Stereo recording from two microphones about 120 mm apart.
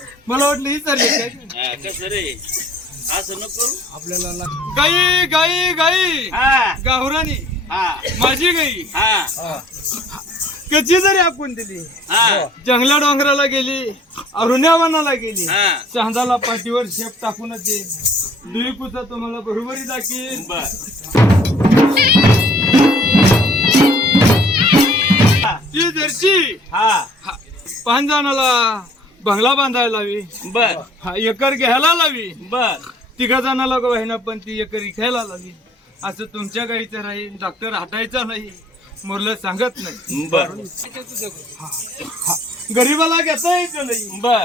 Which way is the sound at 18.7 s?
10° left (ahead or behind).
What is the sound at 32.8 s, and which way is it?
A man's voice, 5° right (ahead or behind).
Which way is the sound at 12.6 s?
55° left (ahead or behind).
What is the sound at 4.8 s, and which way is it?
Speech, centre (ahead or behind).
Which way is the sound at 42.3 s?
20° right (ahead or behind).